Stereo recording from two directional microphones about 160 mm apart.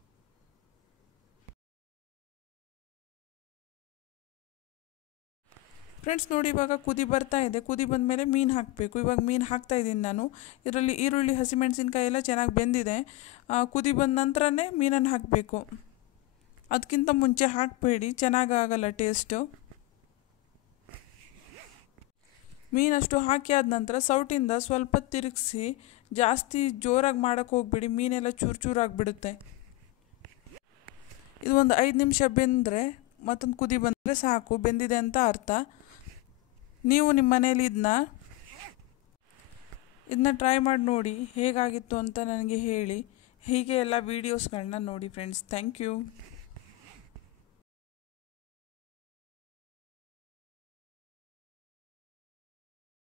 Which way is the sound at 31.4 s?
60° left (ahead or behind).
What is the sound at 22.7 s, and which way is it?
Speech, 60° left (ahead or behind).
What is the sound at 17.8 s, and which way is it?
Speech, 50° left (ahead or behind).